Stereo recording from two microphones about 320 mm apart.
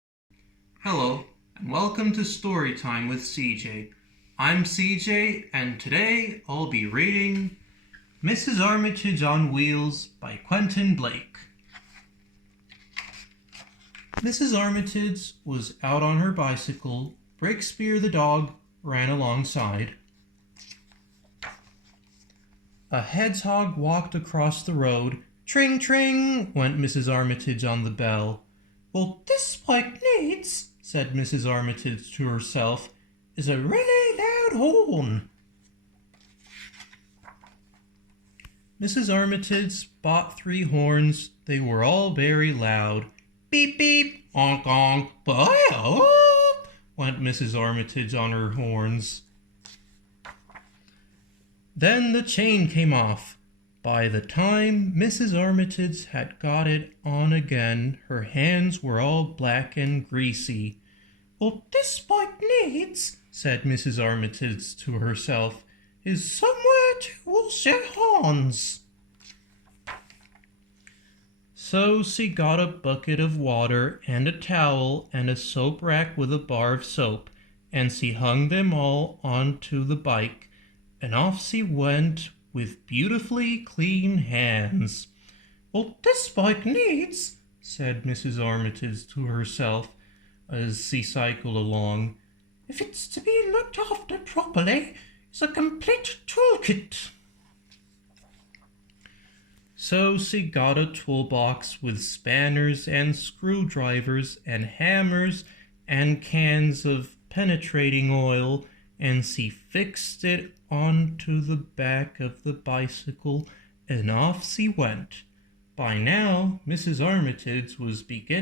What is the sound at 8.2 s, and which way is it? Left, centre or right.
Speech, centre.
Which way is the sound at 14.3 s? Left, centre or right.
Left.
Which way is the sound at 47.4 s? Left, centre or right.
Left.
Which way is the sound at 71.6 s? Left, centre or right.
Left.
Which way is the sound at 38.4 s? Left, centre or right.
Left.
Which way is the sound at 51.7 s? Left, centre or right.
Left.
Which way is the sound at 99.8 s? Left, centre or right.
Left.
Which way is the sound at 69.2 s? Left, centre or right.
Centre.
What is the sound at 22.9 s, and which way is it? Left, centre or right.
Speech, left.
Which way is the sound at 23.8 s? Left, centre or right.
Left.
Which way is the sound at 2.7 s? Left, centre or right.
Centre.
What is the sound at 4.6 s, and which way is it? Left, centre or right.
Speech, centre.